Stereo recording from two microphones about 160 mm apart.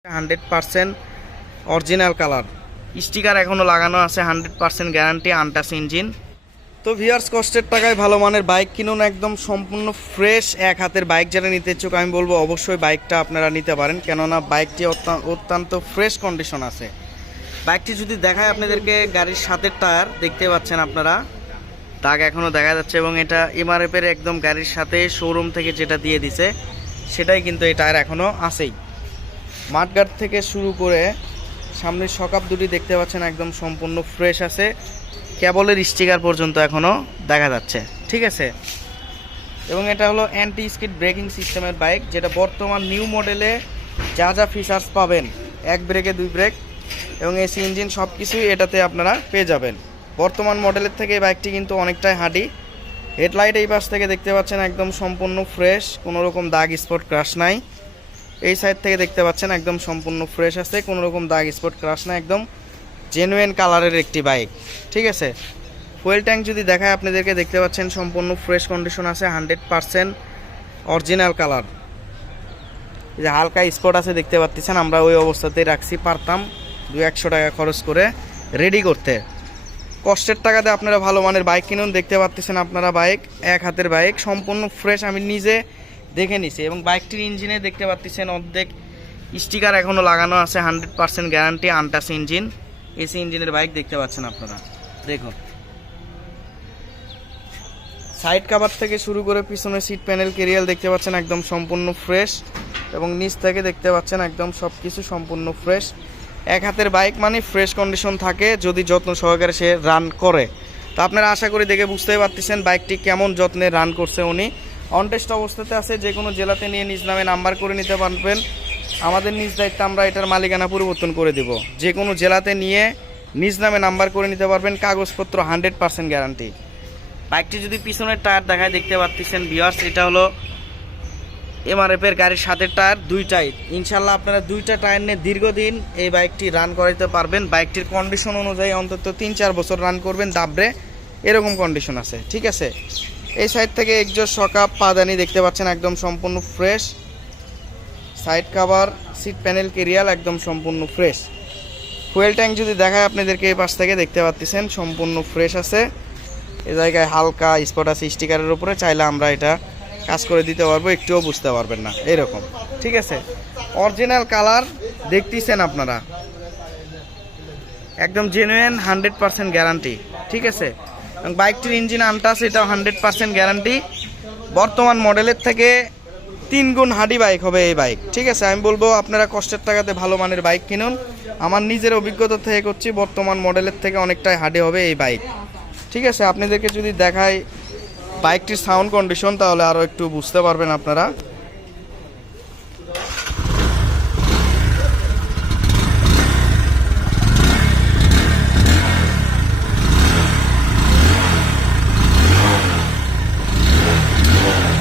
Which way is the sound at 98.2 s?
15° left (ahead or behind).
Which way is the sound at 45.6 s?
15° left (ahead or behind).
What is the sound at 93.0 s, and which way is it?
Speech, 15° left (ahead or behind).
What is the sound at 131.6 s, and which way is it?
A man's voice, 15° right (ahead or behind).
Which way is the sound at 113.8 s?
10° right (ahead or behind).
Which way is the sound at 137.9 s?
15° left (ahead or behind).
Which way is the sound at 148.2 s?
Centre (ahead or behind).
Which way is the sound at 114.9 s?
10° left (ahead or behind).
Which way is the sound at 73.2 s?
15° left (ahead or behind).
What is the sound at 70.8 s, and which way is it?
Speech, centre (ahead or behind).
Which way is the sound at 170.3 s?
10° left (ahead or behind).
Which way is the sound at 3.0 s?
10° right (ahead or behind).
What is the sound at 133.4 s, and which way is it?
Speech, 40° left (ahead or behind).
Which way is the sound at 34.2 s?
10° right (ahead or behind).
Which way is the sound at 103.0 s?
5° left (ahead or behind).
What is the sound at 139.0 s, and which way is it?
A man's voice, 5° right (ahead or behind).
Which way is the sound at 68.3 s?
10° right (ahead or behind).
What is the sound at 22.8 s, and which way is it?
Speech, 10° right (ahead or behind).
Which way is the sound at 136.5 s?
25° left (ahead or behind).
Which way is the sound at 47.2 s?
5° left (ahead or behind).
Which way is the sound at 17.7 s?
15° left (ahead or behind).